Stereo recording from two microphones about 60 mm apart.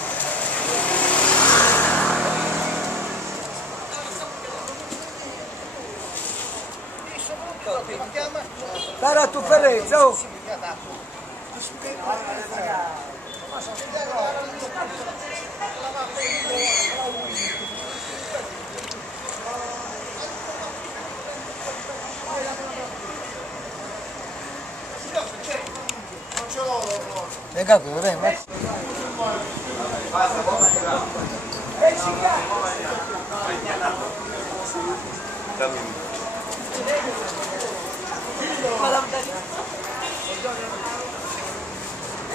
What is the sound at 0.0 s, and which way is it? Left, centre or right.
Vehicle, left.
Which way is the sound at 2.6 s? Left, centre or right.
Centre.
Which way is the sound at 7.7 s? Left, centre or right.
Centre.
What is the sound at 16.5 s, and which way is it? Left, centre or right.
Speech, centre.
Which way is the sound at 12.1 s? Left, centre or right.
Right.